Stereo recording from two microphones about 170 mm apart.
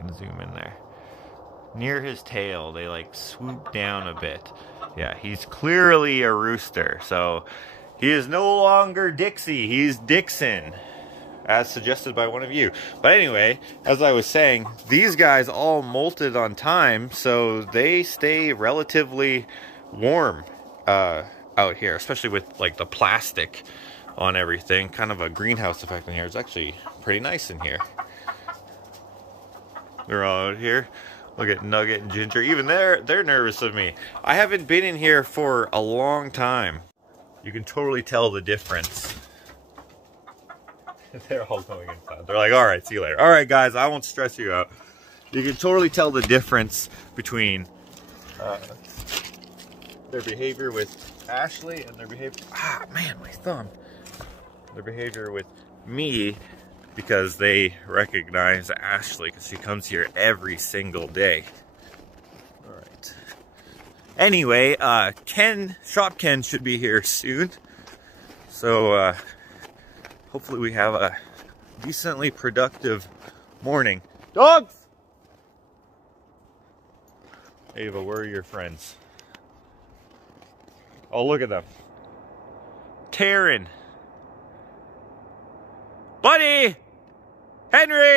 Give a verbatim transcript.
can zoom in there. Near his tail, they like swoop down a bit. Yeah, he's clearly a rooster. So he is no longer Dixie, he's Dixon, as suggested by one of you. But anyway, as I was saying, these guys all molted on time, so they stay relatively warm uh, out here, especially with like the plastic on everything. Kind of a greenhouse effect in here. It's actually pretty nice in here. They're all out here. Look at Nugget and Ginger. Even they're, they're nervous of me. I haven't been in here for a long time. You can totally tell the difference. They're all going inside. They're like, all right, see you later. All right, guys, I won't stress you out. You can totally tell the difference between uh, their behavior with Ashley and their behavior... Ah, man, my thumb. Their behavior with me, because they recognize Ashley because she comes here every single day. All right. Anyway, uh, Ken, Shop Ken should be here soon. So, uh, hopefully we have a decently productive morning. Dogs! Ava, where are your friends? Oh, look at them. Taryn. Buddy! Henry!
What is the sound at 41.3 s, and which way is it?
Speech, 5° left (ahead or behind).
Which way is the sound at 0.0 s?
5° left (ahead or behind).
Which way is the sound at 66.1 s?
15° left (ahead or behind).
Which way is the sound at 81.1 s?
10° right (ahead or behind).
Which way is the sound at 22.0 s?
15° left (ahead or behind).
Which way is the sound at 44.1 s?
5° left (ahead or behind).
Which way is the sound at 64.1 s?
15° left (ahead or behind).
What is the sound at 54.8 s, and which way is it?
Speech, 10° left (ahead or behind).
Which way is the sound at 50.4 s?
25° left (ahead or behind).